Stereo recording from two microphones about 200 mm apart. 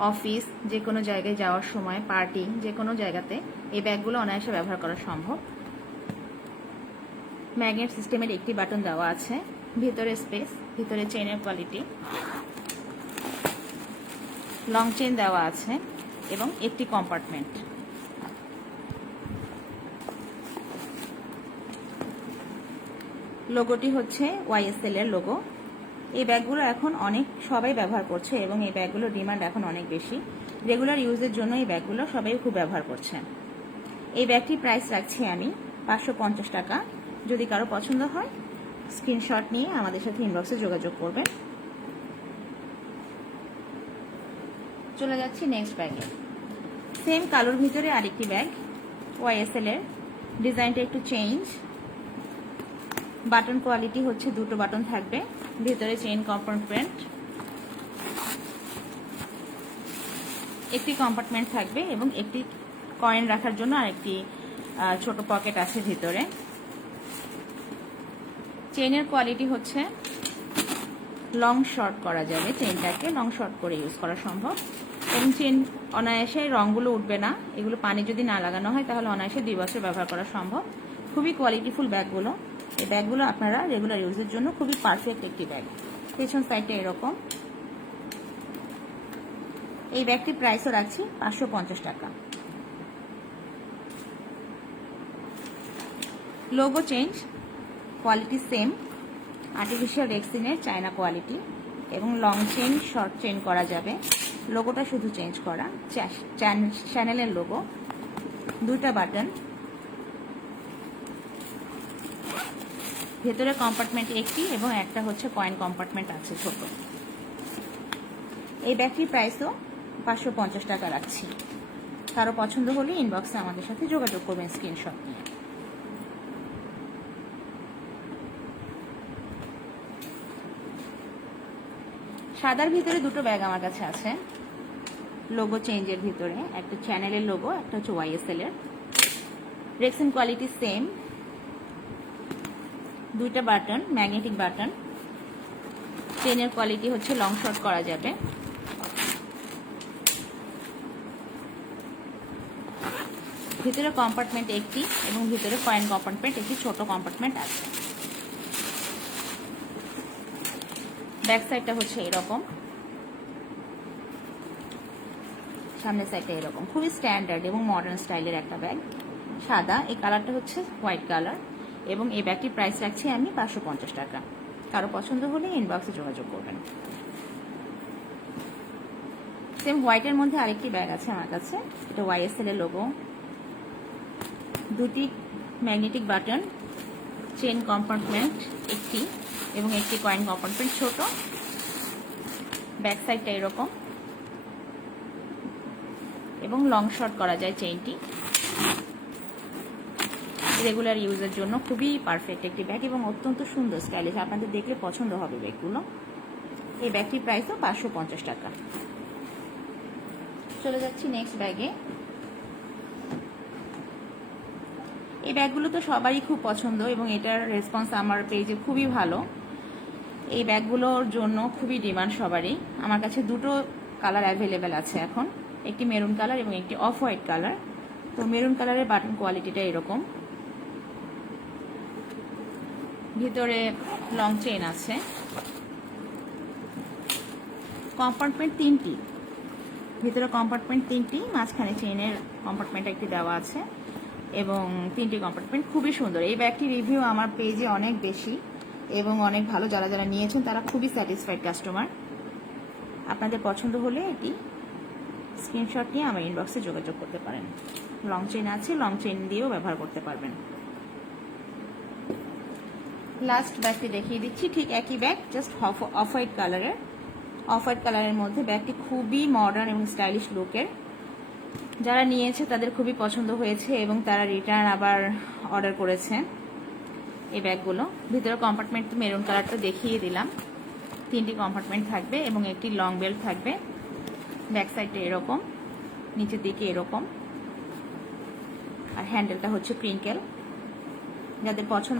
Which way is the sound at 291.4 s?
10° left (ahead or behind).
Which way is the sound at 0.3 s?
5° left (ahead or behind).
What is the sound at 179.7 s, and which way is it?
Speech, 10° left (ahead or behind).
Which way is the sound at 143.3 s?
10° left (ahead or behind).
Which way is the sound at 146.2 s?
Centre (ahead or behind).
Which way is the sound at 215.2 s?
10° left (ahead or behind).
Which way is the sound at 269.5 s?
10° left (ahead or behind).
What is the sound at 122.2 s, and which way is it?
A woman's voice, 10° left (ahead or behind).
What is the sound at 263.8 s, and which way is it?
A woman's voice, 10° left (ahead or behind).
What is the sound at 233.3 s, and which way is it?
A woman's voice, centre (ahead or behind).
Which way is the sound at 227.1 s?
10° left (ahead or behind).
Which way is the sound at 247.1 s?
15° left (ahead or behind).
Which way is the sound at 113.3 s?
Centre (ahead or behind).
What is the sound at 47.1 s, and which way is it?
A woman's voice, 10° left (ahead or behind).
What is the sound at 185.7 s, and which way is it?
Speech, 10° left (ahead or behind).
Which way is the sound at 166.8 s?
10° left (ahead or behind).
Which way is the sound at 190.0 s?
5° left (ahead or behind).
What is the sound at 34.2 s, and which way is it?
A woman's voice, 10° left (ahead or behind).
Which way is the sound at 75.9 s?
5° left (ahead or behind).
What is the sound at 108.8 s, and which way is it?
Speech, 10° left (ahead or behind).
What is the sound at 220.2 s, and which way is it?
A woman's voice, 10° left (ahead or behind).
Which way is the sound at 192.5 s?
10° left (ahead or behind).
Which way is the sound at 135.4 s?
10° left (ahead or behind).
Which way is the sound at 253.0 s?
10° left (ahead or behind).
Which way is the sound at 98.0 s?
10° left (ahead or behind).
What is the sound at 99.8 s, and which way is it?
Speech, 10° left (ahead or behind).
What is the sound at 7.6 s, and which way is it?
A woman's voice, 10° left (ahead or behind).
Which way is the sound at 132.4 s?
5° left (ahead or behind).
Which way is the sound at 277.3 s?
5° left (ahead or behind).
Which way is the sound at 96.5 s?
Centre (ahead or behind).